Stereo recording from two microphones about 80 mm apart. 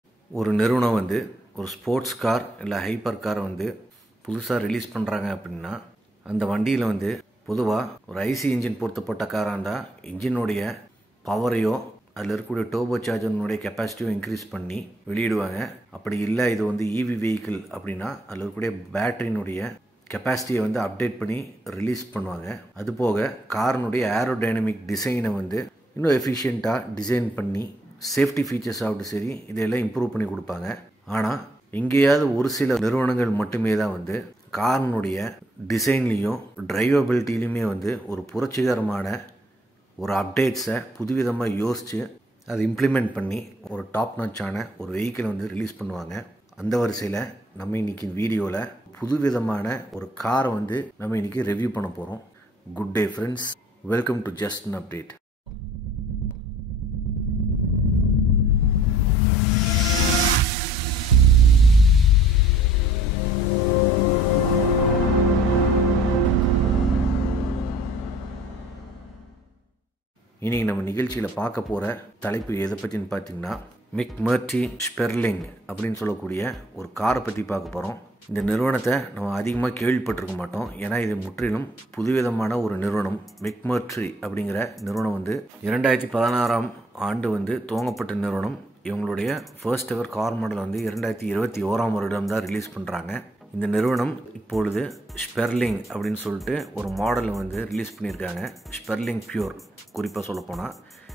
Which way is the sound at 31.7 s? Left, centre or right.
Left.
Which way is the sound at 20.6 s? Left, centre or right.
Centre.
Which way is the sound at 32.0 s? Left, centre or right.
Centre.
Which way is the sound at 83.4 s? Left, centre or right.
Left.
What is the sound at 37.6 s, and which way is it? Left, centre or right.
Speech, centre.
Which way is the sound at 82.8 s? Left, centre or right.
Left.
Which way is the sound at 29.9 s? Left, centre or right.
Centre.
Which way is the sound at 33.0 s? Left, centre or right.
Left.